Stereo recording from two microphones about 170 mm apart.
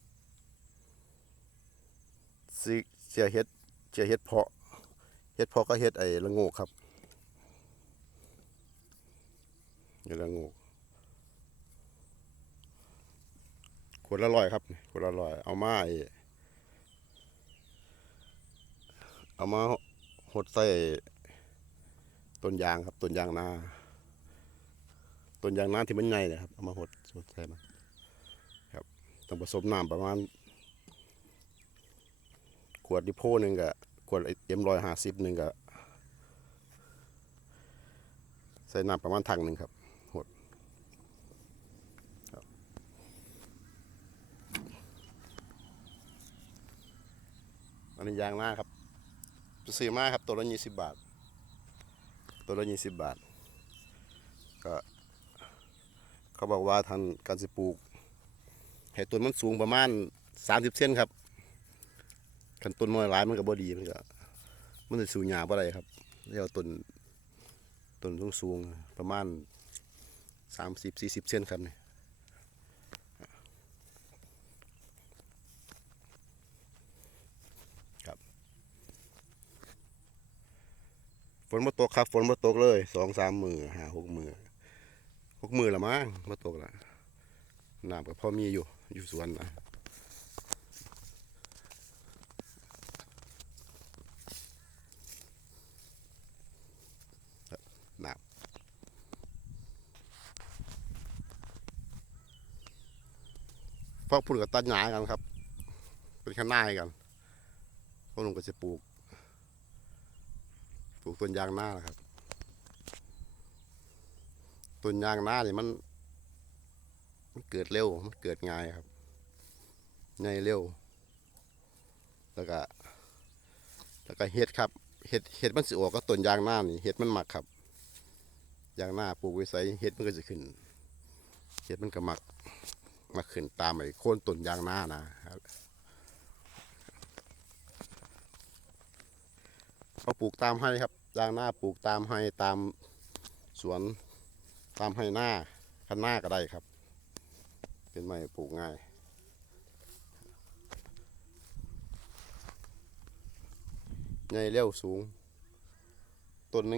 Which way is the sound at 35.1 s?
15° left (ahead or behind).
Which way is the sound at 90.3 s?
65° right (ahead or behind).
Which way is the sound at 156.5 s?
Centre (ahead or behind).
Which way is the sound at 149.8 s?
55° right (ahead or behind).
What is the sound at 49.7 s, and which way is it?
Speech, 5° left (ahead or behind).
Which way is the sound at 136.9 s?
Centre (ahead or behind).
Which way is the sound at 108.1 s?
Centre (ahead or behind).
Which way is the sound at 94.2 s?
65° right (ahead or behind).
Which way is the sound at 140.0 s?
5° left (ahead or behind).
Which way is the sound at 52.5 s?
5° left (ahead or behind).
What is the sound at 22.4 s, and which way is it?
A man's voice, 10° left (ahead or behind).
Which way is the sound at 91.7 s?
55° right (ahead or behind).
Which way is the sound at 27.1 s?
30° left (ahead or behind).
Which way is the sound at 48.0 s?
5° left (ahead or behind).